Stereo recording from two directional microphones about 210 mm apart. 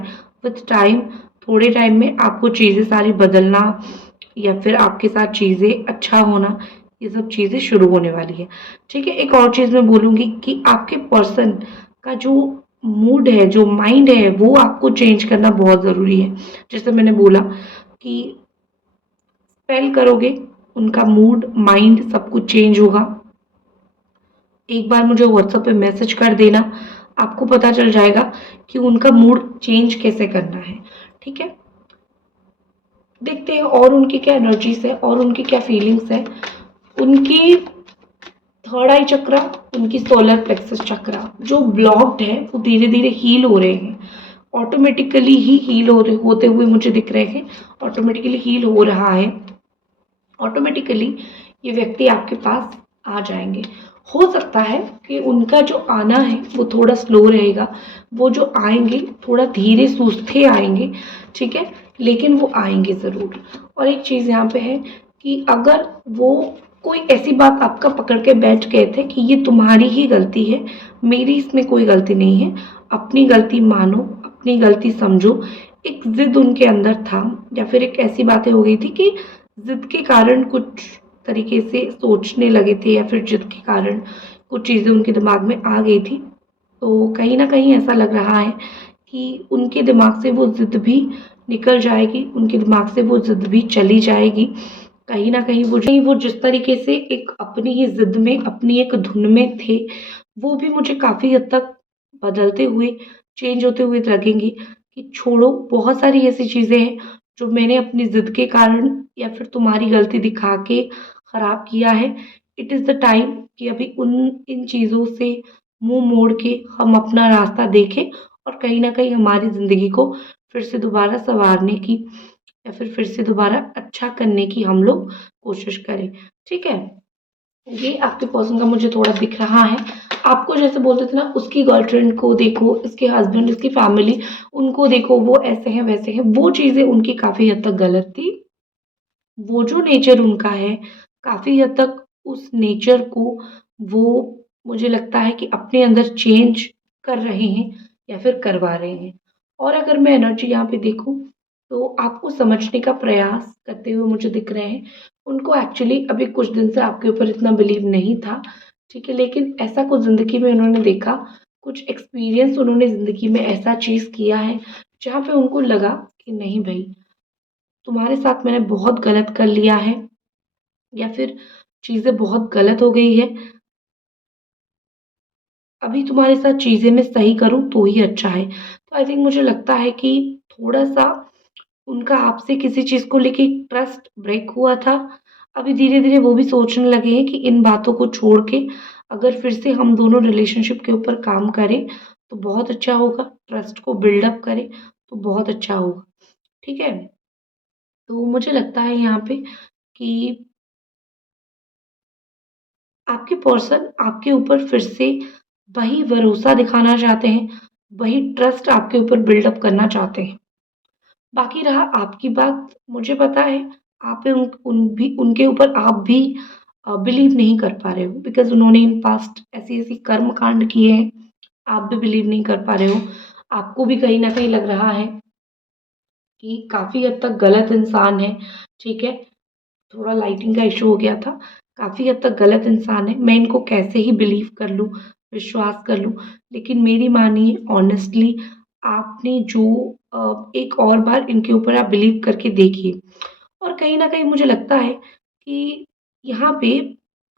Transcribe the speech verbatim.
With time, थोड़े time में आपको चीज़ें सारी बदलना या फिर आपके साथ चीज़ें अच्छा होना, ये सब चीज़ें शुरू होने वाली है। ठीक है, एक और चीज़ मैं बोलूँगी कि आपके पर्सन का जो मूड है, जो माइंड है, वो आपको चेंज करना बहुत ज़रूरी है। जैसे मैंने बोला कि स्पेल करोगे, उनका मूड, माइंड सब कुछ चेंज होगा। एक बार मुझे व्हाट्सएप पे मैसेज कर देना, आपको पता चल जाएगा कि उनका मूड चेंज कैसे करना है। ठीक है, देखते हैं और उनकी क्या एनर्जीज है और उनकी क्या फीलिंग्स है। उनकी थर्ड आई चक्रा, उनकी सोलर प्लेक्सस चक्रा जो ब्लॉक्ड है वो धीरे धीरे हील हो रहे हैं, ऑटोमेटिकली ही हील हो रहे होते हुए मुझे दिख रहे हैं। ऑटोमेटिकली हील हो रहा है, ऑटोमेटिकली ये व्यक्ति आपके पास आ जाएंगे। हो सकता है कि उनका जो आना है वो थोड़ा स्लो रहेगा, वो जो आएंगे थोड़ा धीरे सुस्ते आएंगे। ठीक है, लेकिन वो आएंगे ज़रूर। और एक चीज़ यहाँ पे है कि अगर वो कोई ऐसी बात आपका पकड़ के बैठ गए थे कि ये तुम्हारी ही गलती है, मेरी इसमें कोई गलती नहीं है, अपनी गलती मानो, अपनी गलती समझो, एक ज़िद उनके अंदर था या फिर एक ऐसी बातें हो गई थी कि ज़िद के कारण कुछ तरीके से सोचने लगे थे या फिर ज़िद के कारण कुछ चीज़ें उनके दिमाग में आ गई थी। तो कहीं ना कहीं ऐसा लग रहा है कि उनके दिमाग से वो ज़िद भी निकल जाएगी, उनके दिमाग से वो ज़िद भी चली जाएगी। कहीं ना कहीं वो वो जिस तरीके से एक अपनी ही ज़िद में, अपनी एक धुन में थे, वो भी मुझे काफ़ी हद तक बदलते हुए, चेंज होते हुए लगेंगे कि छोड़ो, बहुत सारी ऐसी चीज़ें हैं जो मैंने अपनी ज़िद के कारण या फिर तुम्हारी गलती दिखा के ख़राब किया है। इट इज़ द टाइम कि अभी उन इन चीज़ों से मुंह मोड़ के हम अपना रास्ता देखें और कहीं ना कहीं हमारी ज़िंदगी को फिर से दोबारा संवारने की या फिर फिर से दोबारा अच्छा करने की हम लोग कोशिश करें। ठीक है, ये आपके पर्सन का मुझे थोड़ा दिख रहा है। आपको जैसे बोलते थे ना, उसकी गर्लफ्रेंड को देखो, इसके हस्बैंड, इसकी फैमिली, उनको देखो, वो ऐसे हैं वैसे हैं, वो चीज़ें उनकी काफ़ी हद तक गलत थी। वो जो नेचर उनका है, काफ़ी हद तक उस नेचर को वो मुझे लगता है कि अपने अंदर चेंज कर रहे हैं या फिर करवा रहे हैं। और अगर मैं एनर्जी यहाँ पे देखूँ तो आपको समझने का प्रयास करते हुए मुझे दिख रहे हैं। उनको एक्चुअली अभी कुछ दिन से आपके ऊपर इतना बिलीव नहीं था। ठीक है, लेकिन ऐसा कुछ ज़िंदगी में उन्होंने देखा, कुछ एक्सपीरियंस उन्होंने ज़िंदगी में ऐसा चीज़ किया है जहाँ पे उनको लगा कि नहीं भाई, तुम्हारे साथ मैंने बहुत गलत कर लिया है या फिर चीज़ें बहुत गलत हो गई है, अभी तुम्हारे साथ चीज़ें मैं सही करूँ तो ही अच्छा है। तो आई थिंक मुझे लगता है कि थोड़ा सा उनका आपसे किसी चीज़ को लेके ट्रस्ट ब्रेक हुआ था। अभी धीरे धीरे वो भी सोचने लगे हैं कि इन बातों को छोड़ के अगर फिर से हम दोनों रिलेशनशिप के ऊपर काम करें तो बहुत अच्छा होगा, ट्रस्ट को बिल्डअप करें तो बहुत अच्छा होगा। ठीक है, तो मुझे लगता है यहाँ पे कि आपके पर्सन आपके ऊपर फिर से वही भरोसा दिखाना चाहते हैं, वही ट्रस्ट आपके ऊपर बिल्डअप करना चाहते हैं। बाकी रहा आपकी बात, मुझे पता है आप उन, उन भी उनके ऊपर आप भी बिलीव नहीं कर पा रहे हो, बिकॉज उन्होंने इन पास्ट ऐसी ऐसी कर्म कांड किए हैं, आप भी बिलीव नहीं कर पा रहे हो। आपको भी कहीं ना कहीं लग रहा है कि काफ़ी हद तक गलत इंसान है। ठीक है, थोड़ा लाइटिंग का इशू हो गया था, काफ़ी हद तक गलत इंसान है, मैं इनको कैसे ही बिलीव कर लूँ, विश्वास कर लूँ। लेकिन मेरी मानिए ऑनेस्टली, आपने जो एक और बार इनके ऊपर आप बिलीव करके देखिए। और कहीं ना कहीं मुझे लगता है कि यहाँ पे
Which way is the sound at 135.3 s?
35° right (ahead or behind).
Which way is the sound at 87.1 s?
45° right (ahead or behind).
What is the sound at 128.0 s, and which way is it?
Speech, 40° right (ahead or behind).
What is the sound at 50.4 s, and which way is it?
A woman's voice, 40° right (ahead or behind).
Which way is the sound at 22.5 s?
45° right (ahead or behind).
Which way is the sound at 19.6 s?
40° right (ahead or behind).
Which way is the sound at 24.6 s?
40° right (ahead or behind).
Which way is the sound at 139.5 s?
45° right (ahead or behind).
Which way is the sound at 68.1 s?
40° right (ahead or behind).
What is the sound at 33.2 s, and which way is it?
A woman's voice, 35° right (ahead or behind).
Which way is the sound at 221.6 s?
40° right (ahead or behind).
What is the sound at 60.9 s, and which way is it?
A woman's voice, 40° right (ahead or behind).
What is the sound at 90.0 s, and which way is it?
A woman's voice, 45° right (ahead or behind).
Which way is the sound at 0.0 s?
45° right (ahead or behind).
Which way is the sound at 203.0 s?
40° right (ahead or behind).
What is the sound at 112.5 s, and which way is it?
A woman's voice, 40° right (ahead or behind).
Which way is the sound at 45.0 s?
40° right (ahead or behind).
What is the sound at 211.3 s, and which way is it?
Speech, 35° right (ahead or behind).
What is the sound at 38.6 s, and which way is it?
A woman's voice, 30° right (ahead or behind).